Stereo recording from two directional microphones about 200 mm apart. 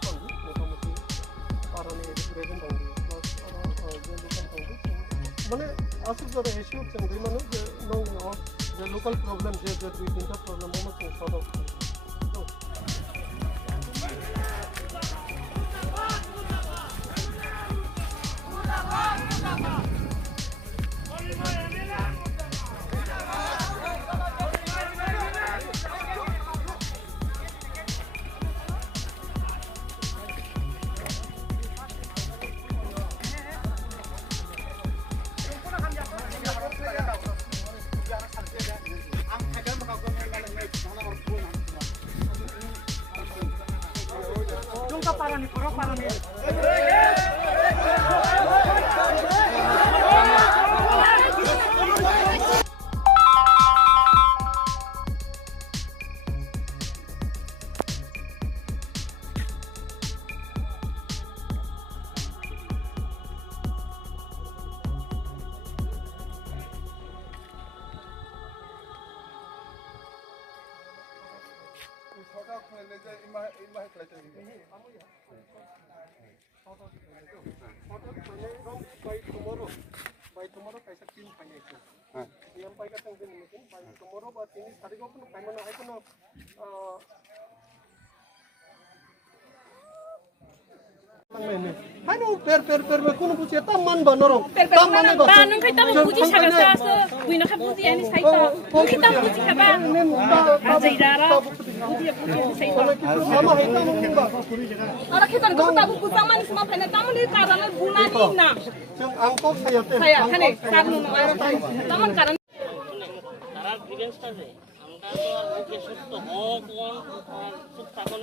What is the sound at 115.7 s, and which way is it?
Speech, 35° right (ahead or behind).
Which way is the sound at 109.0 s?
30° right (ahead or behind).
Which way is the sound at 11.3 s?
Centre (ahead or behind).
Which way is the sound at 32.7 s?
Centre (ahead or behind).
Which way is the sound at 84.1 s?
5° right (ahead or behind).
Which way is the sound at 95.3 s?
35° left (ahead or behind).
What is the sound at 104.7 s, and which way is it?
A woman's voice, 30° left (ahead or behind).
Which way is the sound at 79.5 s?
20° right (ahead or behind).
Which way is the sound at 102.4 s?
40° left (ahead or behind).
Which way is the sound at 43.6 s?
Centre (ahead or behind).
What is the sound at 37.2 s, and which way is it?
Music, centre (ahead or behind).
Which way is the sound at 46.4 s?
45° left (ahead or behind).